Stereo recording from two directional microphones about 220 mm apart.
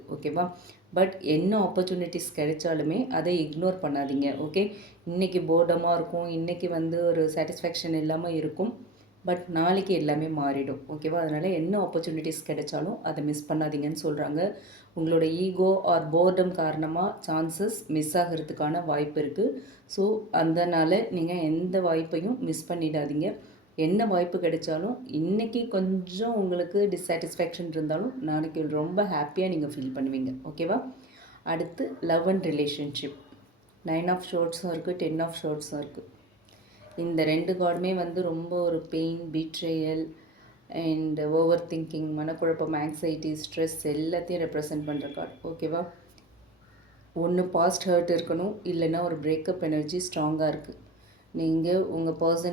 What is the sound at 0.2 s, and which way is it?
Speech, 45° right (ahead or behind).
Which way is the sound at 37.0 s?
45° right (ahead or behind).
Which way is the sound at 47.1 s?
45° right (ahead or behind).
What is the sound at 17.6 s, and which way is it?
A woman's voice, 40° right (ahead or behind).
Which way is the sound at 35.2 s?
45° right (ahead or behind).